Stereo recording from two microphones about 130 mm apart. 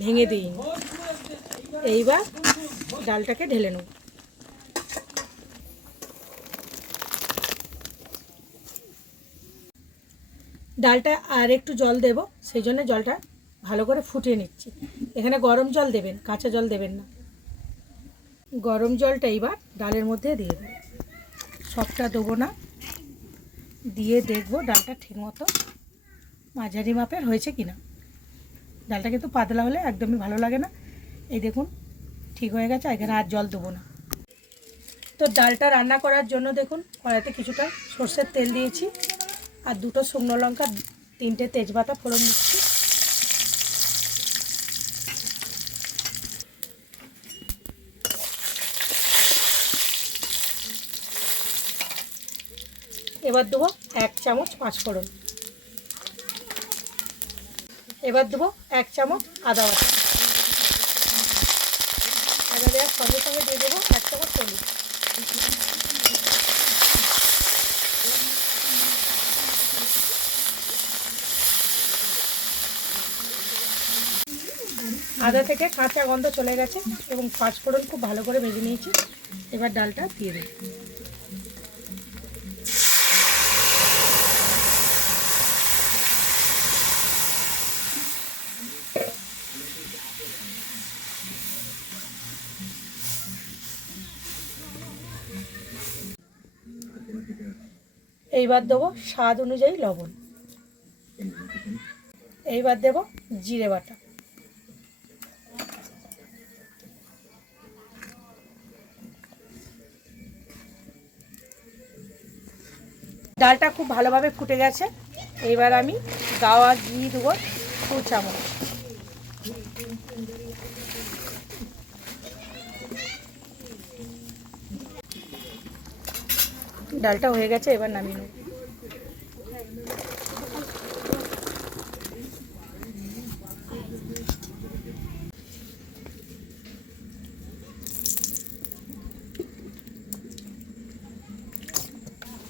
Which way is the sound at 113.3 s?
20° right (ahead or behind).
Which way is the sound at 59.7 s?
5° right (ahead or behind).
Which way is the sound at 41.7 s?
25° right (ahead or behind).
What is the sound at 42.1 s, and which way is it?
Frying, centre (ahead or behind).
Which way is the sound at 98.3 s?
35° right (ahead or behind).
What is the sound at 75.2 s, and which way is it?
Speech, 55° right (ahead or behind).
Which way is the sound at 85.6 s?
15° right (ahead or behind).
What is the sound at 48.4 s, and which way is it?
Crushing, centre (ahead or behind).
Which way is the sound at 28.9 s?
Centre (ahead or behind).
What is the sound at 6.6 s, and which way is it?
Crumpling, 5° right (ahead or behind).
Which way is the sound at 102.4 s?
45° right (ahead or behind).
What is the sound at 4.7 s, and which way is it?
Stir, 35° right (ahead or behind).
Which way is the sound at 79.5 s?
85° right.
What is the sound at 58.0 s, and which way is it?
Speech, 45° right (ahead or behind).